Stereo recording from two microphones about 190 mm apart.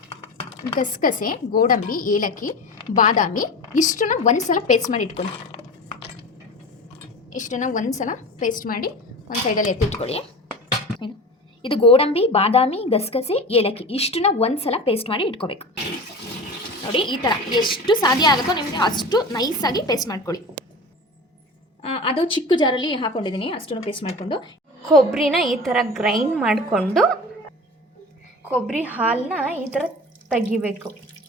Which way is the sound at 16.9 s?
25° left (ahead or behind).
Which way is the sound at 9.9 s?
30° left (ahead or behind).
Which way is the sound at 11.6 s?
30° left (ahead or behind).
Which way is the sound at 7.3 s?
40° left (ahead or behind).